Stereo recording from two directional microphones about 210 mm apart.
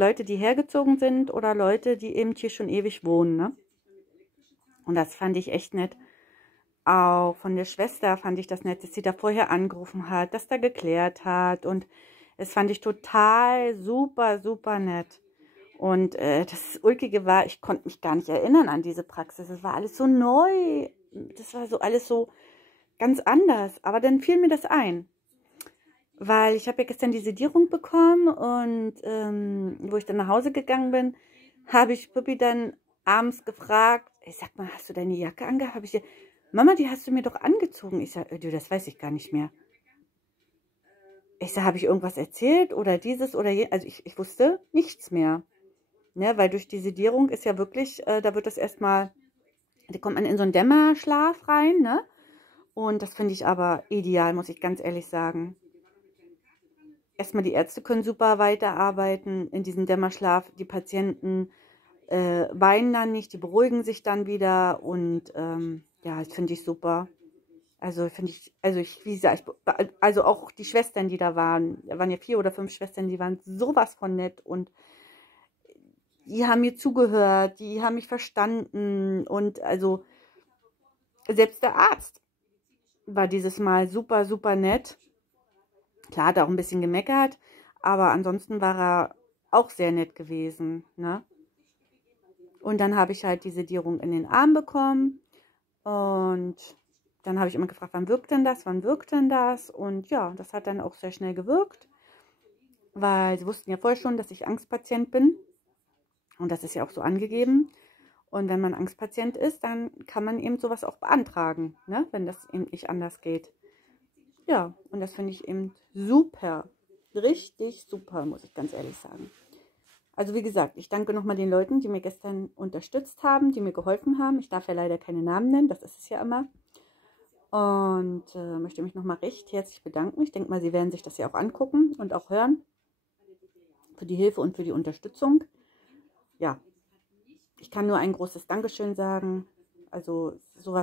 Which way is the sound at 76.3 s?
15° left (ahead or behind).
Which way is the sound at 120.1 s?
25° left (ahead or behind).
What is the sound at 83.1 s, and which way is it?
Speech, 20° left (ahead or behind).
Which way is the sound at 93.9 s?
15° left (ahead or behind).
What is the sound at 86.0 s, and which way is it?
Speech, 15° left (ahead or behind).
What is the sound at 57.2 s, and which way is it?
Speech, 15° left (ahead or behind).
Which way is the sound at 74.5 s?
15° left (ahead or behind).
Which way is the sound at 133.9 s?
25° left (ahead or behind).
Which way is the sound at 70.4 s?
15° left (ahead or behind).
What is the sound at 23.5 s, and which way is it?
Speech, 15° left (ahead or behind).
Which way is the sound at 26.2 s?
15° left (ahead or behind).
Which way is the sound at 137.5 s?
25° left (ahead or behind).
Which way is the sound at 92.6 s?
15° left (ahead or behind).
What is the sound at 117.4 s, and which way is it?
A woman's voice, 20° left (ahead or behind).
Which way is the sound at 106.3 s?
15° left (ahead or behind).